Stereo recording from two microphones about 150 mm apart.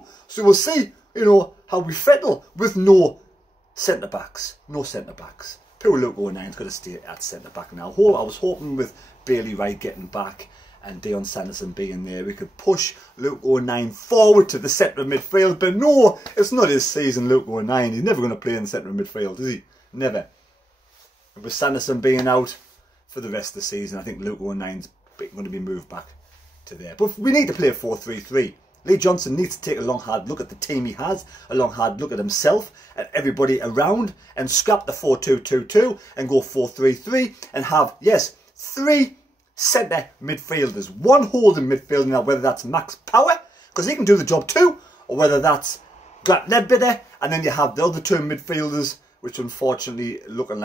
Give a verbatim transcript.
So we'll see, you know, how we frettle with no centre-backs. No centre-backs. Poor Luke O'Nine's got to stay at centre-back now. I was hoping with Bailey Wright getting back and Dion Sanderson being there, we could push Luke O'Nien forward to the centre of midfield. But no, it's not his season, Luke O'Nien. He's never going to play in the centre of midfield, is he? Never. And with Sanderson being out for the rest of the season, I think Luke O'Nien's going to be moved back to there. But we need to play a four three three. Lee Johnson needs to take a long hard look at the team he has, a long hard look at himself, at everybody around, and scrap the four two two two and go four three three and have, yes, three centre midfielders. One holding midfielder now, whether that's Max Power, because he can do the job too, or whether that's Grant Ledbetter, and then you have the other two midfielders, which unfortunately looking like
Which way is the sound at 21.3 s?
30° left (ahead or behind).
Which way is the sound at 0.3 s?
25° left (ahead or behind).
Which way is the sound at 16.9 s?
25° left (ahead or behind).